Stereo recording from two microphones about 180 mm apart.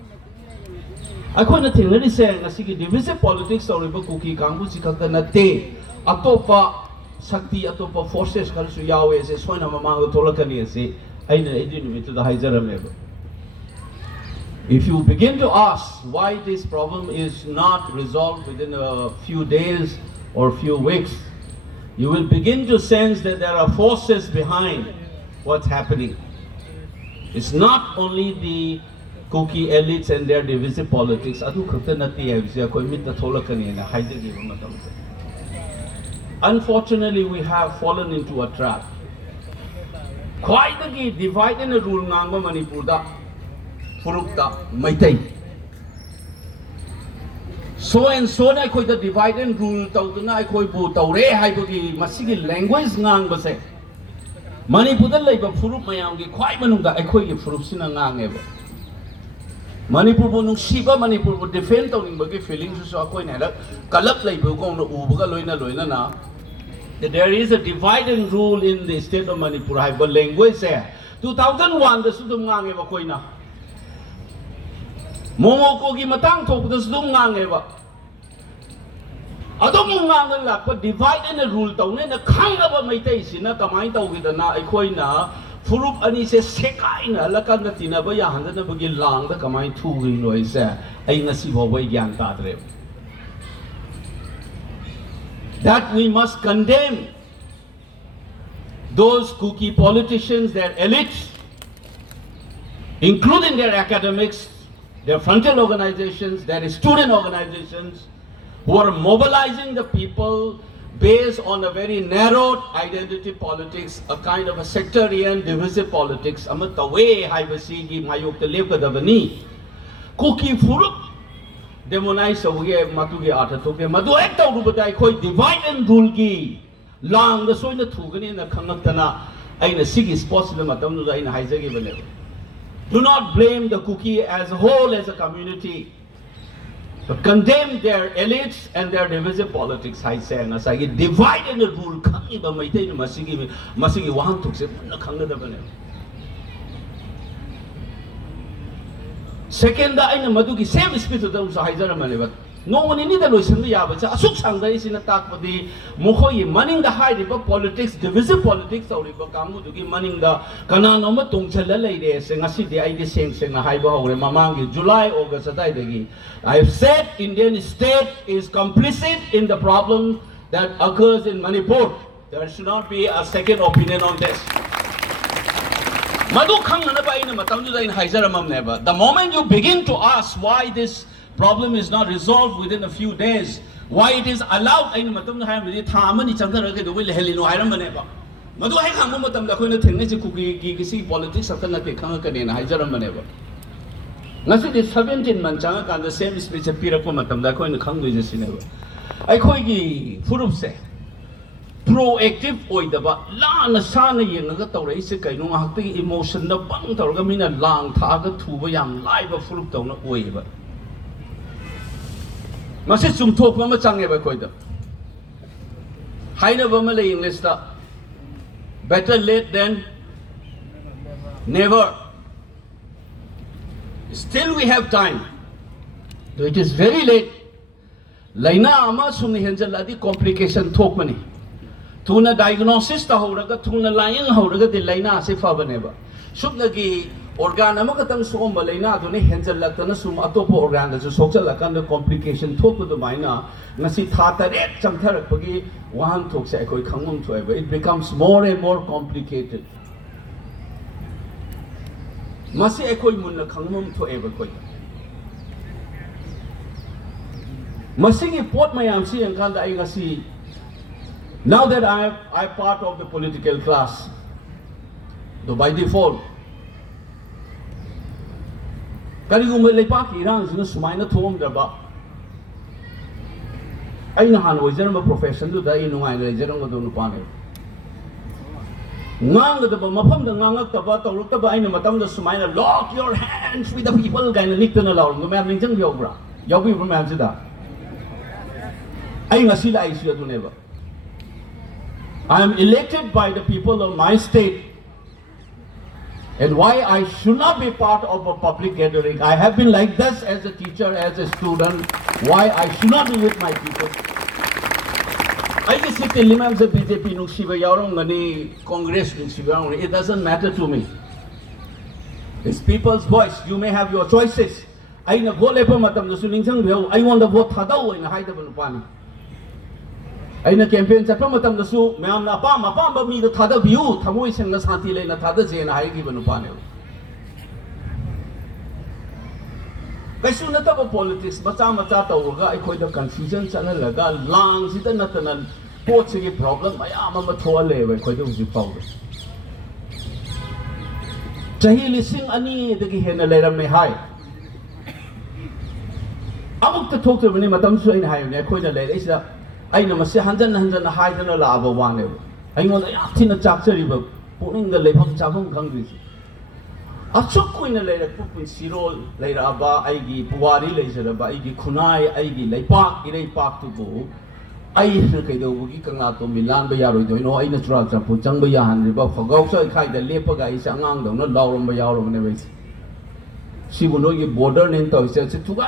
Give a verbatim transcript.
अखोना थिंगनी से ngasi divisive politics तौरिबा cookie कांगबु सिखक नते अतोपा शक्ति अतोपा forces खरसु यावे से सोना ममांग थोलकनी से aina एदि निमित्त दा हाइजरमेबा. If you begin to ask why this problem is not resolved within a few days or few weeks, you will begin to sense that there are forces behind what's happening. It's not only the Kuki elites and their divisive politics. Unfortunately, we have fallen into a trap. Quite a divide in a rule Nanga Manipurda, Furukta, Maitai. So and so I could the divide and rule Tautuna, I could put Taure, I could the Masigi language Nang Base. Manipur labor Furuk Mayangi, quite Manuga, I could give Furusina Nang ever. Manipur Bonung Shiva, Manipur would defend on Bagi feelings so I could Kalap labor go to Ubuga Loina Loina now. There is a divide and rule in the state of Manipur. I have a language there. two thousand one, the Sudungang Eva Koina. Momokogi Matang talk the Sudungang Eva. Adomungang Lapa divide and a rule town and a kind of a meditation, not a mind with a na Koina, Furup and he says Sekaina, Lakanatina, Bayan, and the Bugil Lang, the Kamai two noise there. I nasi way Yan Tadre. That we must condemn those Kuki politicians, their elites, including their academics, their frontier organizations, their student organizations, who are mobilizing the people based on a very narrow identity politics, a kind of a sectarian, divisive politics. Amatawe haibasigi mayok televkadavani. Kuki Furup demonize away Matugi Atatoke, Madu Ecto, but I call divide and rule gi. Long the soil the Tugani and the Kanatana, and the Sigi sports in the Madame in Haizagi level. Do not blame the Kuki as a whole as a community, but condemn their elites and their divisive politics. I say, and as I get divide and the rule, Kaniba maintain Masigi, Masigi Wahan took it, Kanada. Second, I am Maduki, same spirit of those Haizaramaniva. No one in either listen the Yabas, Asuk Sanga is in attack for the Mohoyi, manning the high river politics, divisive politics, or River Kamu to give manning the Kananoma Tungchalele, Sengasi, the idea saying Haiba or Mamangi, July, August, I have said Indian state is complicit in the problem that occurs in Manipur. There should not be a second opinion on this. The moment you begin to ask why this problem is not resolved within a few days, why it is allowed, seventeen months the same speech appear upon the Furup say. proactive oidaba lana sana yengaga tawreise kaino ngakti emotion na bang tawraga mina lang thaga thuba yam laiba furup tawna oiba mase chumthokpa ma change ba koida haina ba ma le English ta better late than never. Still we have time, though it is very late. Laina ama suni henjal adi complication thok mani. Thuna diagnosis ta horaga, thuna lying horaga di laina ase fabaneba. Subna ki organ ama katang som laina aduni henjal latana sum atopo organ da jo sokchal lakanda complication thok do maina ngasi thata ret chamtharak pagi wahan thok se koi khangum thoiba. It becomes more and more complicated. Masi ekoi munna khangmum thoeba koi masi ki pot mayam si angkal da inga si now that I am I am part of the political class, though by default kari gumma lepak irang suna sumaina thom daba aina han oijaramba profession du da inungai le jarang do nu pane ngang da mafam da ngangak taba tawruk taba aina matam da sumaina lock your hands with the people gaina liktana law ngam yam ningjang biobra yobi bra mam sida ai ngasi la isu adu neba I am elected by the people of my state, and why I should not be part of a public gathering. I have been like this as a teacher, as a student. Why I should not be with my people. I just say the limam se B J P nu siba yaurong ngani Congress nu siba yaurong. It doesn't matter to me. It's people's voice. You may have your choices. I na vote lepa matam nu suningsang biao. I want the vote thadaw I na haida banupani. I na campaign sa matam nu su mayam na pa ma pa ba mi the thada view thamoi seng na santi le na thada je na haigi banupani. Kaisu na taba politics macha macha tawga ai khoi da confusion chana laga lang sita natana pot se problem mayam ma thole ba khoi da uji pau chahi lising ani dagi hena leram me hai amuk ta thok bani matam su ai hai ne khoi da le isa ai na mase hanjan hanjan hai da la ba wa ne ai ngon ya thina chak chari ba puning da le pham chapong khang ri Achuk kuina leira pupun sirol leira aba aigi puwari leira aba aigi khunai aigi leipak irei pak tu bu ai na kai do gi kanga to milan ba yaroi do no ai na chura cha pu chang ba ya han ri ba phagau sai khai da lepa ga isa ngang do no lawrom ba yarom ne ba si bu no gi border nen to isa tu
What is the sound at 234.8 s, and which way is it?
A man's voice, 50° right (ahead or behind).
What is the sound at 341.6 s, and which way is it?
A man's voice, 45° right (ahead or behind).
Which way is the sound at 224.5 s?
55° right (ahead or behind).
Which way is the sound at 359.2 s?
45° right (ahead or behind).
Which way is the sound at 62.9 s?
Centre (ahead or behind).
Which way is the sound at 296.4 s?
45° right (ahead or behind).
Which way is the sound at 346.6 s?
45° right (ahead or behind).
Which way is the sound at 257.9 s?
45° right (ahead or behind).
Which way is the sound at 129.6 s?
40° right (ahead or behind).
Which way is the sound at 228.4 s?
55° right (ahead or behind).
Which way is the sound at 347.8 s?
45° right (ahead or behind).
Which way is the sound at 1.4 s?
40° right (ahead or behind).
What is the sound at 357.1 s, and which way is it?
A man's voice, 45° right (ahead or behind).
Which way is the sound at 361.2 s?
45° right (ahead or behind).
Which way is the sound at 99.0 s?
40° right (ahead or behind).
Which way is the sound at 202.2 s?
25° right (ahead or behind).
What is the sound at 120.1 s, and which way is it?
A man's voice, 40° right (ahead or behind).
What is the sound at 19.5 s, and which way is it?
Speech, 40° right (ahead or behind).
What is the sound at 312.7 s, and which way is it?
A man's voice, 50° right (ahead or behind).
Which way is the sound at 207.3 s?
55° right (ahead or behind).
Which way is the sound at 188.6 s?
45° left (ahead or behind).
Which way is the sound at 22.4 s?
40° right (ahead or behind).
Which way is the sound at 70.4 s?
40° right (ahead or behind).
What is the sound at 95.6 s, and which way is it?
A man's voice, 40° right (ahead or behind).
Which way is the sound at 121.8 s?
35° right (ahead or behind).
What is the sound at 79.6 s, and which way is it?
Speech, 40° right (ahead or behind).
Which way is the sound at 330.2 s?
45° right (ahead or behind).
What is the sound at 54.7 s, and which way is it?
A man's voice, 35° right (ahead or behind).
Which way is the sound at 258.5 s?
45° right (ahead or behind).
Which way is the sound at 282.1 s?
45° right (ahead or behind).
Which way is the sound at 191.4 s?
35° left (ahead or behind).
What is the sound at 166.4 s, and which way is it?
Music, 40° right (ahead or behind).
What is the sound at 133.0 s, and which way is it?
A man's voice, 40° right (ahead or behind).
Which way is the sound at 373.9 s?
45° right (ahead or behind).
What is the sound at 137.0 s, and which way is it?
A man's voice, 40° right (ahead or behind).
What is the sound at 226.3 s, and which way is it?
A man's voice, 55° right (ahead or behind).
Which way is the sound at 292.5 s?
45° right (ahead or behind).